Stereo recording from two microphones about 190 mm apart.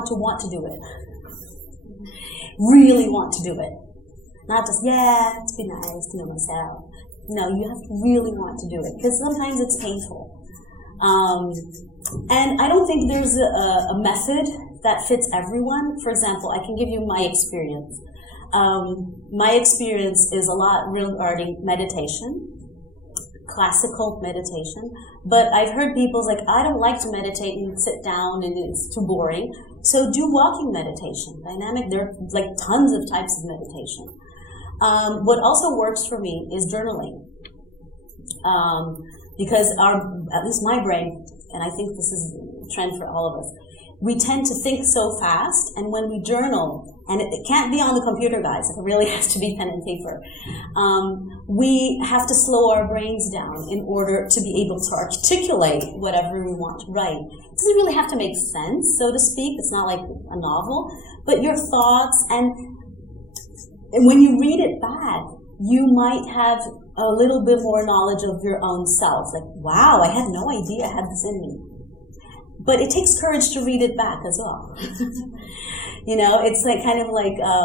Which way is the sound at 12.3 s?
40° left (ahead or behind).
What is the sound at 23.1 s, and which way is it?
A woman's voice, 40° left (ahead or behind).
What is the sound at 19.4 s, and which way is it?
A woman's voice, 40° left (ahead or behind).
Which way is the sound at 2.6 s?
40° left (ahead or behind).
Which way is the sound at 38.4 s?
40° left (ahead or behind).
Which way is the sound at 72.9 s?
40° left (ahead or behind).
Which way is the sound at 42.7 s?
40° left (ahead or behind).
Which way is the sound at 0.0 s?
35° left (ahead or behind).